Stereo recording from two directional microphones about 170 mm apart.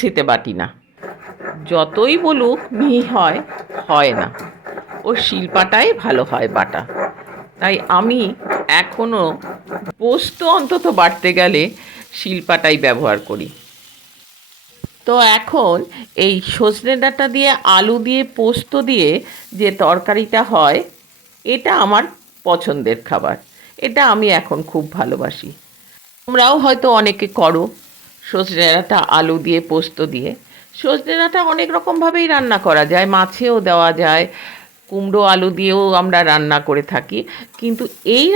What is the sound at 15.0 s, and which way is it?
Speech, 30° right (ahead or behind).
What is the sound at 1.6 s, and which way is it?
Speech, 5° right (ahead or behind).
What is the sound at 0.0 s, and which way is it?
Speech, 20° right (ahead or behind).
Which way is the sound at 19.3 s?
15° right (ahead or behind).